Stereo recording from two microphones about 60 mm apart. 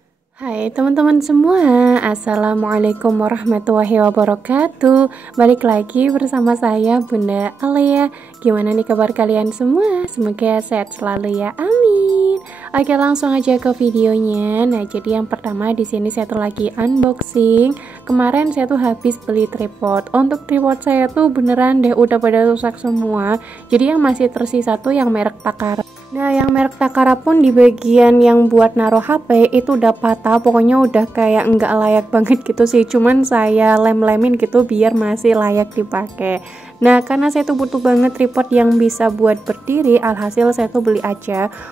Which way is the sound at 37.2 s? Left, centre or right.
Centre.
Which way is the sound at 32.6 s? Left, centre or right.
Centre.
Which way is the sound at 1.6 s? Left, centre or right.
Right.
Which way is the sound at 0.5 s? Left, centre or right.
Centre.